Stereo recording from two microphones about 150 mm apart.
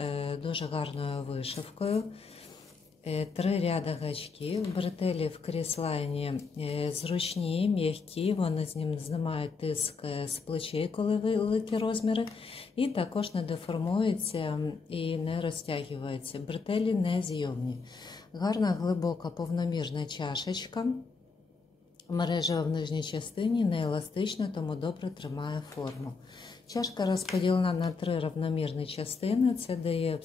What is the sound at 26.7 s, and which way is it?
Speech, 25° left (ahead or behind).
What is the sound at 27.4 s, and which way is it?
Speech, 35° left (ahead or behind).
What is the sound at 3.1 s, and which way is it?
Speech, 45° left (ahead or behind).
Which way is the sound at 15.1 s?
35° left (ahead or behind).